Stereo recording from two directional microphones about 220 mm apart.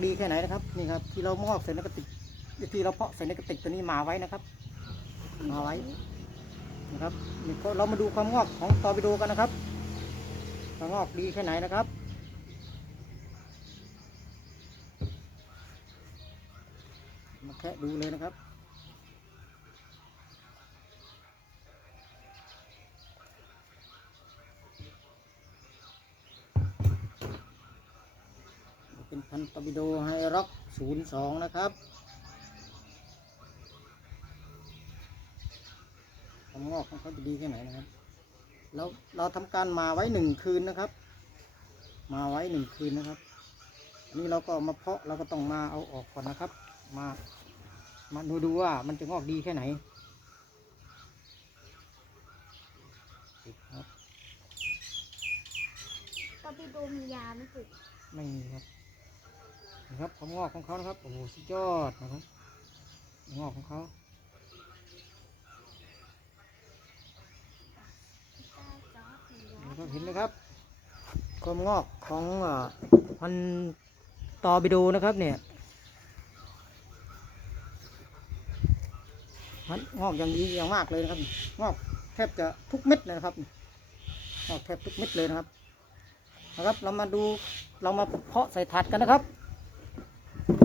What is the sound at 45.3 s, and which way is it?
Speech, 15° left (ahead or behind).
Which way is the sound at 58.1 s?
10° left (ahead or behind).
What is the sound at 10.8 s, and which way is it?
Speech, 10° left (ahead or behind).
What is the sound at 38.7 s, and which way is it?
Speech, 15° left (ahead or behind).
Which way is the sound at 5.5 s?
15° left (ahead or behind).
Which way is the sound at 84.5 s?
15° left (ahead or behind).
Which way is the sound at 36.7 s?
15° left (ahead or behind).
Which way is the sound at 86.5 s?
10° left (ahead or behind).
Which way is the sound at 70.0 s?
5° left (ahead or behind).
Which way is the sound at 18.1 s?
15° left (ahead or behind).